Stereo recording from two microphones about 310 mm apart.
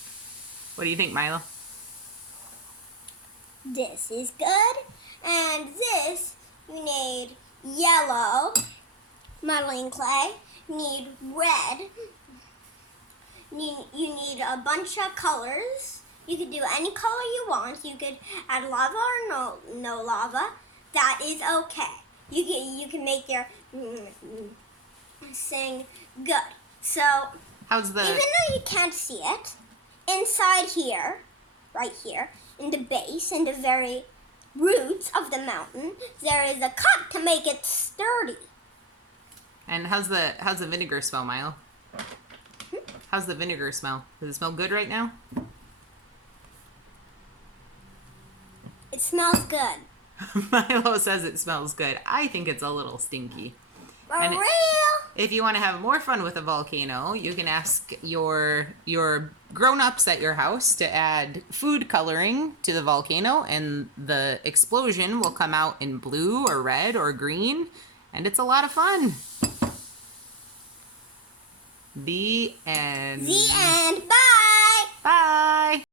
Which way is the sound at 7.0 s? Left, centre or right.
Centre.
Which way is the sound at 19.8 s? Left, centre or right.
Centre.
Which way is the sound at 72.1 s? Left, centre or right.
Centre.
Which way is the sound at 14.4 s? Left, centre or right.
Centre.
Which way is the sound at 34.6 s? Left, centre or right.
Centre.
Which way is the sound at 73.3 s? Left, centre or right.
Centre.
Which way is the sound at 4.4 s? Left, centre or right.
Centre.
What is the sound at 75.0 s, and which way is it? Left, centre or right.
Child singing, centre.